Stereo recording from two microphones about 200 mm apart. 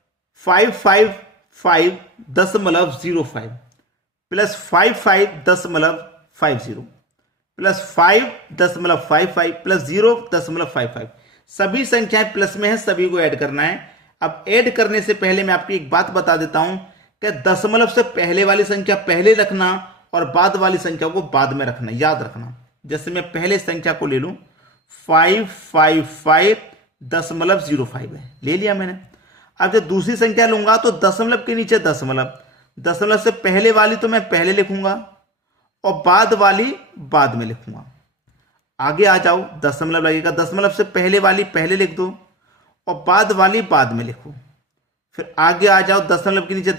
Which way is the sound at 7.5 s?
20° left (ahead or behind).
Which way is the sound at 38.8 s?
20° left (ahead or behind).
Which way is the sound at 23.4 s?
25° left (ahead or behind).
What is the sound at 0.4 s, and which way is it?
A man's voice, 20° left (ahead or behind).